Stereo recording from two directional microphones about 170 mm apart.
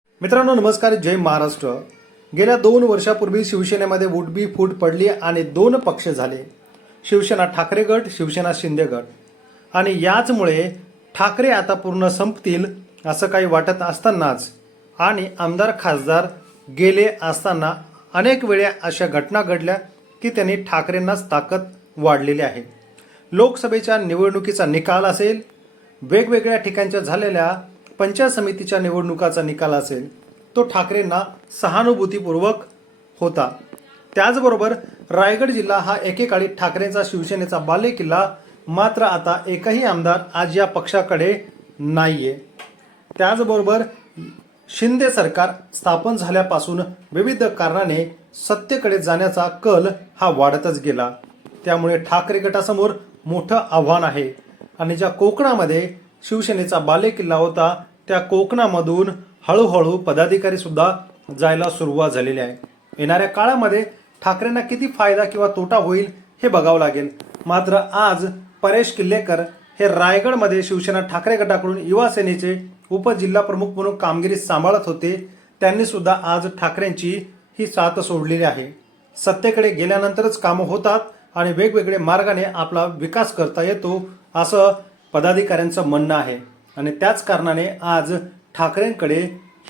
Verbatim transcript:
मित्रांनो नमस्कार, जय महाराष्ट्र। गेल्या दोन वर्षापूर्वी शिवसेनेमध्ये वुडबी फूट पडली आणि दोन पक्ष झाले, शिवसेना ठाकरे गट, शिवसेना शिंदे गट। आणि याचमुळे ठाकरे आता पूर्ण संपतील असं काही वाटत असतानाच आणि आमदार खासदार गेले असताना अनेक वेळा अशा घटना घडल्या की त्यांनी ठाकरेंनाच ताकद वाढलेली आहे। लोकसभेच्या निवडणुकीचा निकाल असेल, वेगवेगळ्या ठिकाणच्या झालेल्या पंचायत समितीच्या निवडणुकाचा निकाल असेल, तो ठाकरेंना सहानुभूतीपूर्वक होता। त्याचबरोबर रायगड जिल्हा हा एकेकाळी ठाकरेंचा शिवसेनेचा बालेकिल्ला, मात्र आता एकही आमदार आज या पक्षाकडे नाहीये। त्याचबरोबर शिंदे सरकार स्थापन झाल्यापासून विविध कारणाने सत्तेकडे जाण्याचा कल हा वाढतच गेला। त्यामुळे ठाकरे गटासमोर मोठं आव्हान आहे आणि ज्या कोकणामध्ये शिवसेनेचा बालेकिल्ला होता त्या कोकणामधून हळूहळू पदाधिकारी सुद्धा जायला सुरुवात झालेली आहे। येणाऱ्या काळामध्ये ठाकरेंना किती फायदा किंवा तोटा होईल हे बघावं लागेल। मात्र आज परेश किल्लेकर हे रायगडमध्ये शिवसेना ठाकरे गटाकडून युवा सेनेचे उपजिल्हा प्रमुख म्हणून कामगिरी सांभाळत होते, त्यांनी सुद्धा आज ठाकरेंची ही साथ सोडलेली आहे। सत्तेकडे गेल्यानंतरच कामं होतात आणि वेगवेगळे मार्गाने आपला विकास करता येतो असं पदाधिकाऱ्यांचं म्हणणं आहे। आणि त्याच कारणाने आज ठाकरेंकडे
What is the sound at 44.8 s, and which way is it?
Speech, 10° right (ahead or behind).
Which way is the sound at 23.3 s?
5° right (ahead or behind).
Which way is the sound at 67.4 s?
15° right (ahead or behind).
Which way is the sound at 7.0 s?
10° right (ahead or behind).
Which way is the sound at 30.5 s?
30° right (ahead or behind).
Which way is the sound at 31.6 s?
5° right (ahead or behind).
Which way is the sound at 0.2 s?
15° right (ahead or behind).